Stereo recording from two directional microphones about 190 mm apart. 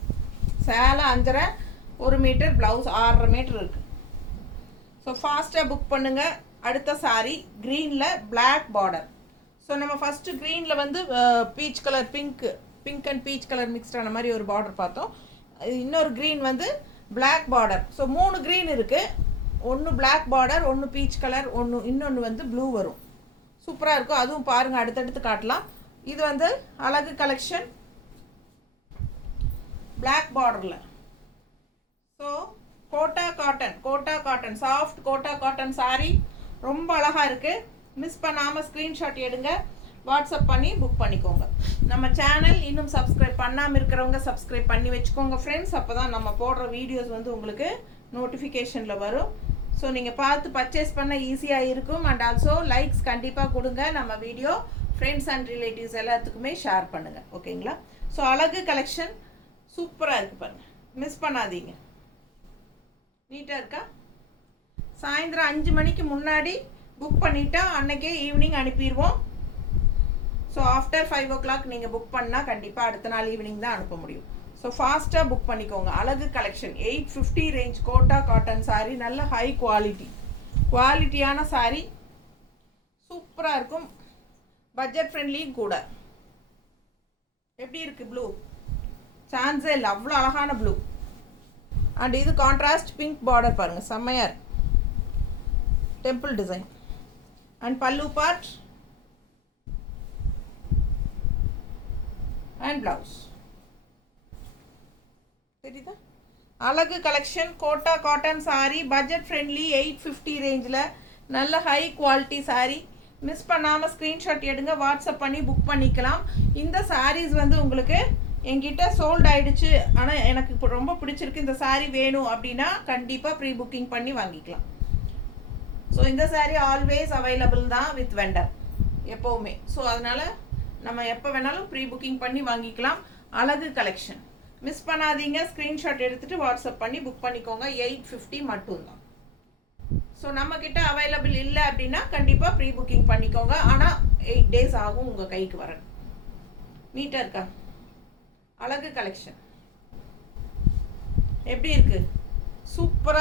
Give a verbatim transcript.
சேலை அஞ்சரை, ஒரு மீட்டர், ப்ளவுஸ் ஆறரை மீட்டர் இருக்குது. ஸோ ஃபாஸ்ட்டாக புக் பண்ணுங்கள். அடுத்த சாரீ க்ரீனில் பிளாக் பார்டர். ஸோ நம்ம ஃபஸ்ட்டு க்ரீனில் வந்து peach colour, pink pink and peach colour மிக்ஸ்டான மாதிரி ஒரு பார்டர் பார்த்தோம். இன்னொரு க்ரீன் வந்து பிளாக் பார்டர். ஸோ மூணு க்ரீன் இருக்குது. ஒன்று பிளாக் பார்டர், ஒன்று பீச் கலர், ஒன்று இன்னொன்று வந்து ப்ளூ வரும். சூப்பராக இருக்கும். அதுவும் பாருங்கள், அடுத்தடுத்து காட்டலாம். இது வந்து அழகு கலெக்ஷன் பிளாக் பார்டரில். So quota cotton, quota cotton soft quota cotton sari ரொம்ப அழகாக இருக்குது. மிஸ் பண்ணாமல் ஸ்க்ரீன்ஷாட் எடுங்க, வாட்ஸ்அப் பண்ணி புக் பண்ணிக்கோங்க. நம்ம சேனல் இன்னும் சப்ஸ்கிரைப் பண்ணாமல் இருக்கிறவங்க சப்ஸ்கிரைப் பண்ணி வச்சுக்கோங்க ஃப்ரெண்ட்ஸ். அப்போ தான் நம்ம போடுற வீடியோஸ் வந்து உங்களுக்கு நோட்டிஃபிகேஷனில் வரும். ஸோ நீங்கள் பார்த்து பர்ச்சேஸ் பண்ண ஈஸியாக இருக்கும். அண்ட் ஆல்சோ லைக்ஸ் கண்டிப்பாக கொடுங்க. நம்ம வீடியோ ஃப்ரெண்ட்ஸ் அண்ட் ரிலேட்டிவ்ஸ் எல்லாத்துக்குமே ஷேர் பண்ணுங்கள், ஓகேங்களா? ஸோ அழகு கலெக்ஷன் சூப்பராக இருக்குது பாருங்கள், மிஸ் பண்ணாதீங்க. நீட்டாக இருக்கா? சாயந்தரம் அஞ்சு மணிக்கு முன்னாடி புக் பண்ணிட்டா அன்றைக்கே ஈவினிங் அனுப்பிடுவோம். ஸோ ஆஃப்டர் ஃபைவ் ஓ கிளாக் நீங்கள் புக் பண்ணால் கண்டிப்பாக அடுத்த நாள் ஈவினிங் தான் அனுப்ப முடியும். ஸோ ஃபாஸ்ட்டாக புக் பண்ணிக்கோங்க. அழகு collection eight fifty range quota cotton sari, நல்ல ஹை குவாலிட்டி குவாலிட்டியான சாரீ, சூப்பராக இருக்கும். பட்ஜெட் ஃப்ரெண்ட்லியும் கூட. எப்படி இருக்குது ப்ளூ? சான்ஸே இல்லை, அவ்வளோ அழகான ப்ளூ. அண்ட் இது கான்ட்ராஸ்ட் பிங்க் பார்டர் பாருங்கள், செம்மையாக இருக்கு. Temple design. அண்ட் பல்லு பார்ட் அண்ட் ப்ளவுஸ். தெரியுதா? அழகு collection quota cotton sari, budget friendly, eight fifty ரேஞ்சில் நல்ல ஹை குவாலிட்டி சாரீ. மிஸ் பண்ணாமல் ஸ்க்ரீன்ஷாட் எடுங்க, வாட்ஸ்அப் பண்ணி புக் பண்ணிக்கலாம். இந்த சாரீஸ் வந்து உங்களுக்கு என்கிட்ட சோல்ட் ஆகிடுச்சு, ஆனால் எனக்கு இப்போ ரொம்ப பிடிச்சிருக்கு, இந்த சாரீ வேணும் அப்படின்னா கண்டிப்பாக ப்ரீ புக்கிங் பண்ணி வாங்கிக்கலாம். ஸோ இந்த சாரீ ஆல்வேஸ் அவைலபிள் தான் வித் வெண்டர் எப்போவுமே. ஸோ அதனால் நம்ம எப்போ வேணாலும் ப்ரீ புக்கிங் பண்ணி வாங்கிக்கலாம். அழகு கலெக்ஷன் மிஸ் பண்ணாதீங்க. ஸ்க்ரீன்ஷாட் எடுத்துகிட்டு வாட்ஸ்அப் பண்ணி புக் பண்ணிக்கோங்க. எயிட் ஃபிஃப்டி மட்டும்தான். ஸோ நம்மக்கிட்ட அவைலபிள் இல்லை அப்படின்னா கண்டிப்பாக ப்ரீ புக்கிங் பண்ணிக்கோங்க. ஆனால் எயிட் டேஸ் ஆகும் உங்கள் கைக்கு வர. நீட்டாக இருக்கா? அழகு கலெக்ஷன் எப்படி இருக்குது? சூப்பராக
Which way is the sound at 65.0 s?
10° left (ahead or behind).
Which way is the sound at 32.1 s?
5° left (ahead or behind).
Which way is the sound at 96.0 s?
10° left (ahead or behind).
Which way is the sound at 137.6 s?
10° left (ahead or behind).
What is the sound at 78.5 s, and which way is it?
A woman's voice, 10° left (ahead or behind).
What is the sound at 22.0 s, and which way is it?
Speech, 15° left (ahead or behind).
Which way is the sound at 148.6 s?
10° left (ahead or behind).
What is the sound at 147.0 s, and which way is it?
A woman's voice, 10° left (ahead or behind).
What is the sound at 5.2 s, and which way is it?
A woman's voice, 10° left (ahead or behind).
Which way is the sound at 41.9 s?
10° left (ahead or behind).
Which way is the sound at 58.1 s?
10° left (ahead or behind).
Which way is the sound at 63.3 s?
10° left (ahead or behind).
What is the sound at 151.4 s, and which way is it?
Speech, 10° left (ahead or behind).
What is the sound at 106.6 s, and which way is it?
A woman's voice, 15° left (ahead or behind).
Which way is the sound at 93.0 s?
20° left (ahead or behind).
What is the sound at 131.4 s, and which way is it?
A woman's voice, 10° left (ahead or behind).